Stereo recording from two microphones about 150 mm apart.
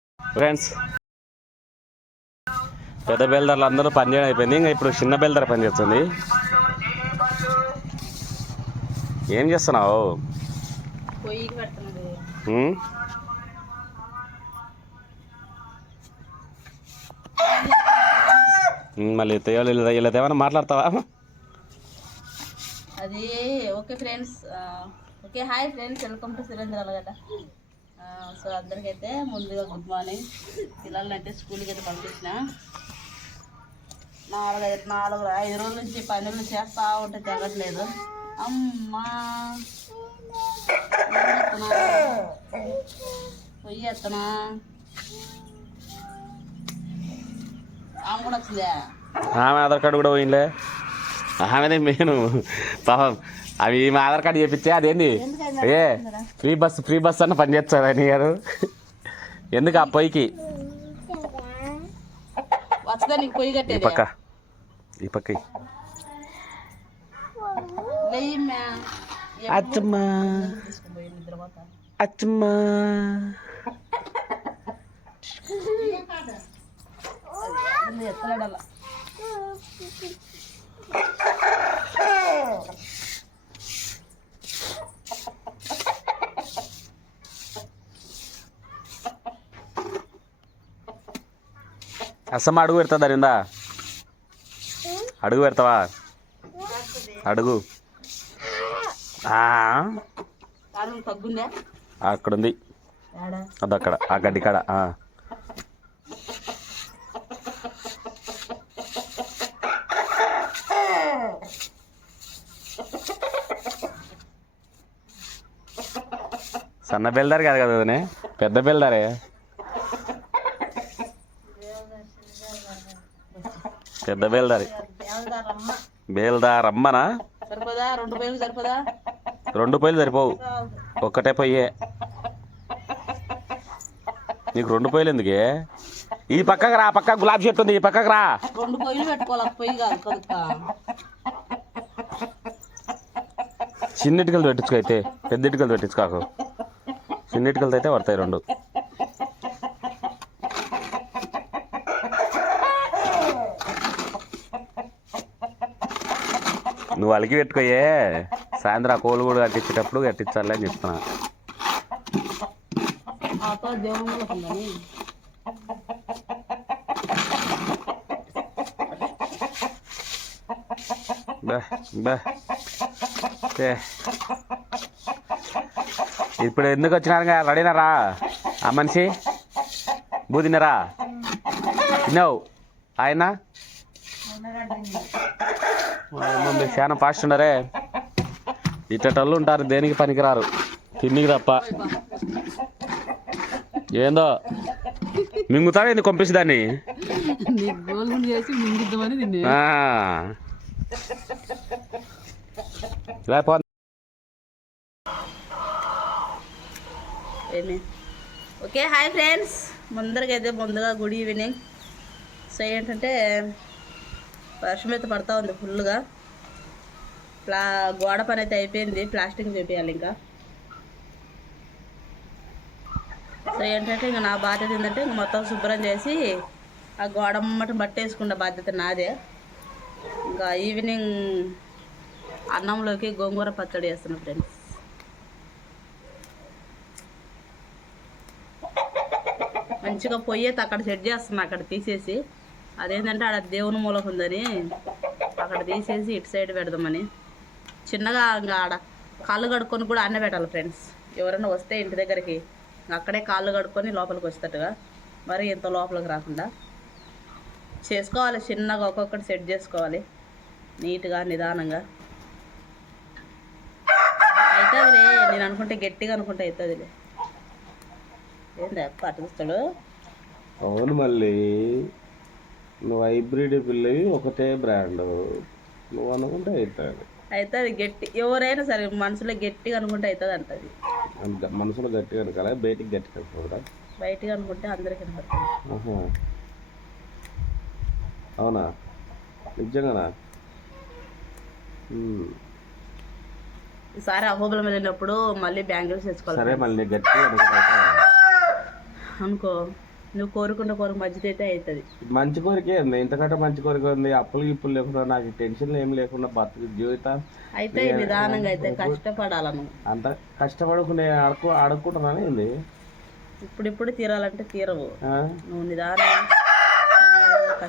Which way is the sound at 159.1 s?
15° right (ahead or behind).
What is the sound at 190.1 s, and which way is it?
Speech, 25° right (ahead or behind).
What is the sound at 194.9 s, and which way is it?
Chicken, 50° right (ahead or behind).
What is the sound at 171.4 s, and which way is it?
Speech, centre (ahead or behind).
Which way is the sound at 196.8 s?
60° right (ahead or behind).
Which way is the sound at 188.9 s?
10° right (ahead or behind).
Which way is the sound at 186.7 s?
10° right (ahead or behind).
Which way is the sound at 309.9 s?
90° left.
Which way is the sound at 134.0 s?
90° right.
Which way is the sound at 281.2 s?
80° left.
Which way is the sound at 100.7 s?
25° left (ahead or behind).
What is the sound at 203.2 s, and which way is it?
Speech, 15° right (ahead or behind).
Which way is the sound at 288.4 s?
90° left.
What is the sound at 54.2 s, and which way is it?
A man's voice, 15° right (ahead or behind).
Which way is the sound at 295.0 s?
10° left (ahead or behind).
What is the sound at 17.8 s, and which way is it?
Chicken, 40° right (ahead or behind).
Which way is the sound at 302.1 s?
90° left.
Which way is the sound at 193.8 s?
40° right (ahead or behind).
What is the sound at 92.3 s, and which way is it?
Speech, 5° right (ahead or behind).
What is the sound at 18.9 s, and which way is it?
A man's voice, 5° right (ahead or behind).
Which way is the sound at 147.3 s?
20° right (ahead or behind).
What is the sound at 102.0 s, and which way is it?
Speech, 10° right (ahead or behind).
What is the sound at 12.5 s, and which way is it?
A man's voice, 5° left (ahead or behind).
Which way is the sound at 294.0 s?
10° left (ahead or behind).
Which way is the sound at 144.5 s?
30° right (ahead or behind).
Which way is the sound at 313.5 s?
Centre (ahead or behind).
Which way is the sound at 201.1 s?
50° right (ahead or behind).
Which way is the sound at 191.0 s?
40° right (ahead or behind).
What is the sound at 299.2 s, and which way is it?
A woman's voice, 15° left (ahead or behind).